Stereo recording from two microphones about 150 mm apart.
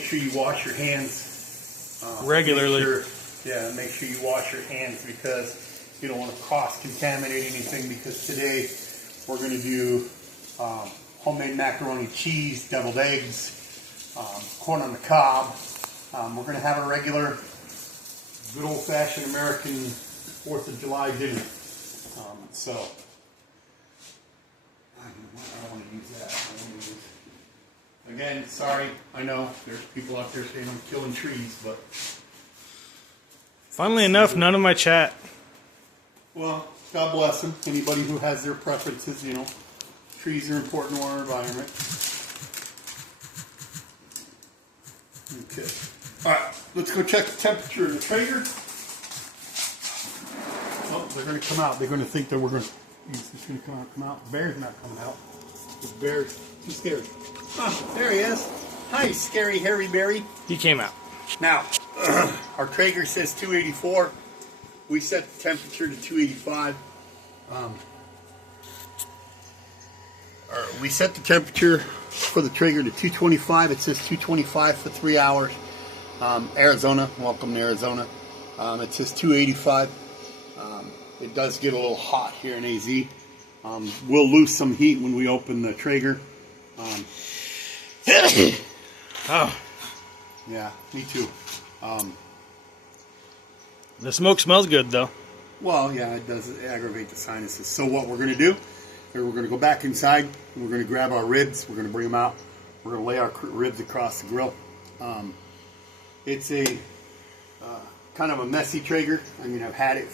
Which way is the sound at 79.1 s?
40° right (ahead or behind).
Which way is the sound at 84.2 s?
15° right (ahead or behind).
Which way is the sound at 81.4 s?
35° right (ahead or behind).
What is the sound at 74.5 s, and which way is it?
Speech, 35° right (ahead or behind).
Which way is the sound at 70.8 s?
Centre (ahead or behind).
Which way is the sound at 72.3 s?
20° right (ahead or behind).